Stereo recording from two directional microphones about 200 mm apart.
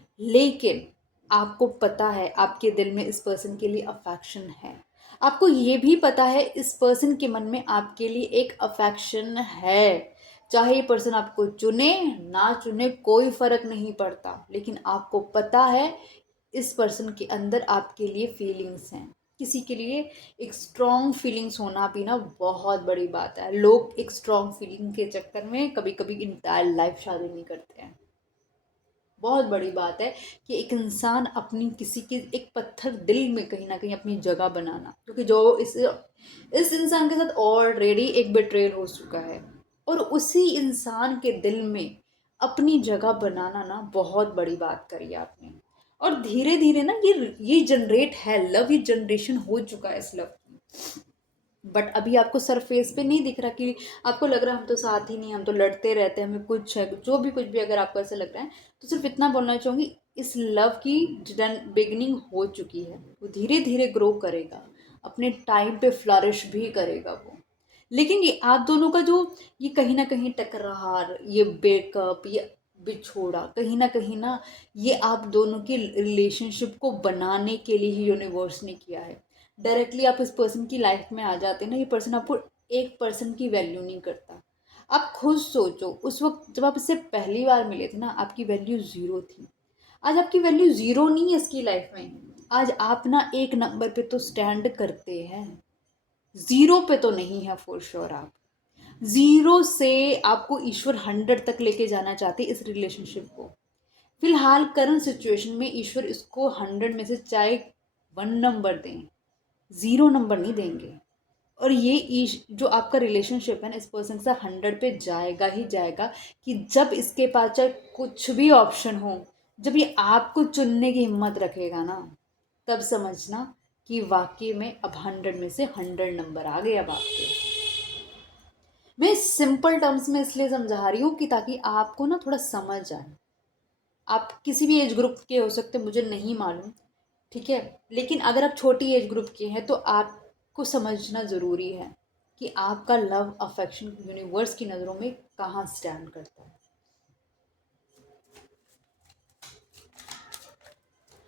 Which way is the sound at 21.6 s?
30° left (ahead or behind).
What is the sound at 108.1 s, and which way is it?
A woman's voice, 30° left (ahead or behind).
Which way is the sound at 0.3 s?
25° left (ahead or behind).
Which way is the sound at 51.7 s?
40° left (ahead or behind).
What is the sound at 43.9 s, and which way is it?
A woman's voice, 25° left (ahead or behind).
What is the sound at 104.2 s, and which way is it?
A woman's voice, 25° left (ahead or behind).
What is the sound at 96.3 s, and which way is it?
A woman's voice, 25° left (ahead or behind).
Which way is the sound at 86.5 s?
30° left (ahead or behind).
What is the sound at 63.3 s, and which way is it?
A woman's voice, 25° left (ahead or behind).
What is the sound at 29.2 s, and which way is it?
A woman's voice, 25° left (ahead or behind).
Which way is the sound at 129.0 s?
20° left (ahead or behind).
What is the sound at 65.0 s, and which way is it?
Speech, 30° left (ahead or behind).